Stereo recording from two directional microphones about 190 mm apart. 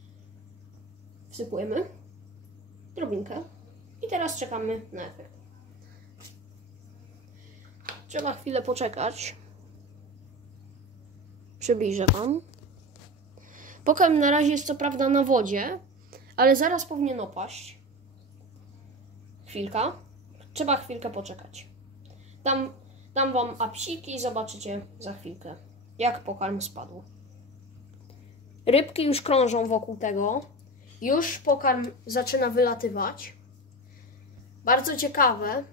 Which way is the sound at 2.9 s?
40° right (ahead or behind).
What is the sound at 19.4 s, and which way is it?
A woman's voice, 35° right (ahead or behind).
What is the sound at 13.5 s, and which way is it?
A woman's voice, 45° right (ahead or behind).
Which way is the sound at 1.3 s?
40° right (ahead or behind).